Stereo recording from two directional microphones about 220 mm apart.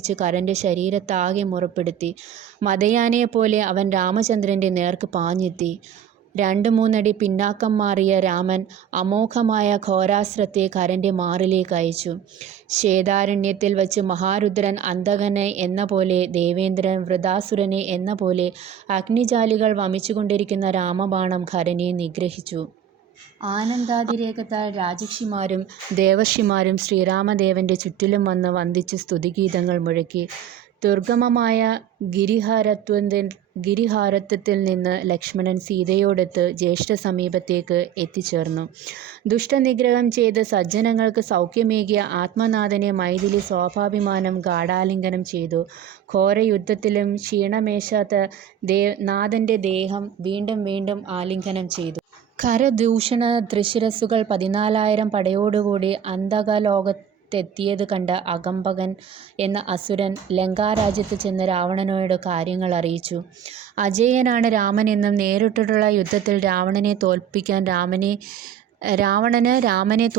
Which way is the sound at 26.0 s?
45° right (ahead or behind).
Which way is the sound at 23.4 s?
25° right (ahead or behind).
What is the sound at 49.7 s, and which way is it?
A woman's voice, 25° right (ahead or behind).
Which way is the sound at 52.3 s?
35° right (ahead or behind).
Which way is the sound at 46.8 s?
45° right (ahead or behind).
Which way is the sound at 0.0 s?
30° right (ahead or behind).